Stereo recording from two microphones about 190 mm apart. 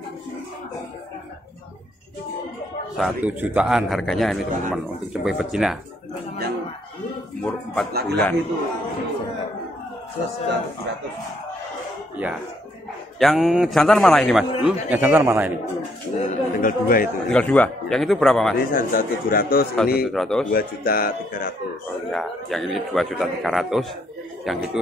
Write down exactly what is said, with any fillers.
Satu jutaan harganya ini teman-teman untuk cempe betina umur empat bulan. Ya, yang jantan mana ini mas? Hmm? Yang jantan mana ini? Tinggal dua itu. Tinggal dua. Yang itu berapa mas? Ini satu tujuh ratus, ini dua juta tiga ratus. Oh ya, yang ini dua juta tiga ratus, yang itu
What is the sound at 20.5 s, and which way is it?
Speech, 50° left (ahead or behind).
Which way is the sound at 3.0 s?
5° right (ahead or behind).